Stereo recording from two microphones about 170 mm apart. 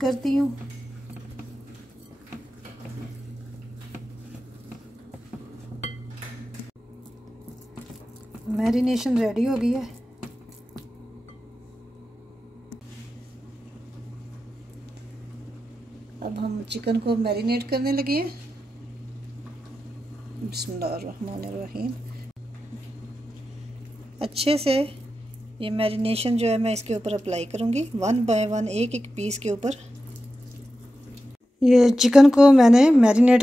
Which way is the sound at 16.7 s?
75° right (ahead or behind).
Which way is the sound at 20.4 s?
65° right (ahead or behind).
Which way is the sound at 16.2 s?
75° right (ahead or behind).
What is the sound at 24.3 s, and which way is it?
Speech, 35° right (ahead or behind).